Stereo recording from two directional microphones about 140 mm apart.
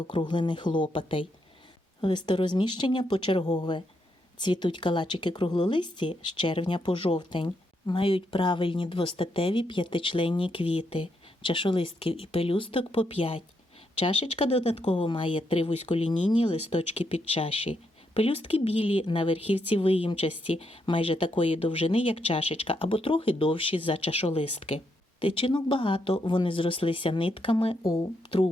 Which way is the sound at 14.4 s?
50° left (ahead or behind).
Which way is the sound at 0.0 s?
30° left (ahead or behind).